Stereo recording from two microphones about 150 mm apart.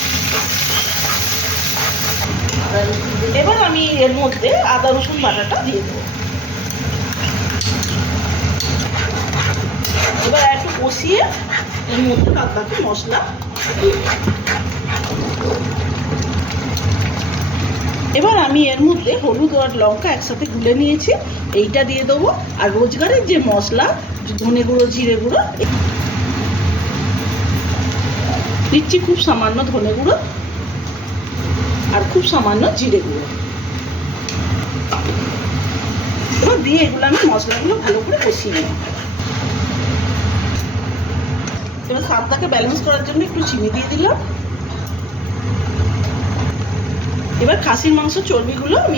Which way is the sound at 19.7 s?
75° left (ahead or behind).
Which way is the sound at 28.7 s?
55° left (ahead or behind).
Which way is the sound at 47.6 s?
70° left (ahead or behind).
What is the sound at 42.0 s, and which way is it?
A woman's voice, 70° left (ahead or behind).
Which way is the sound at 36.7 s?
90° left.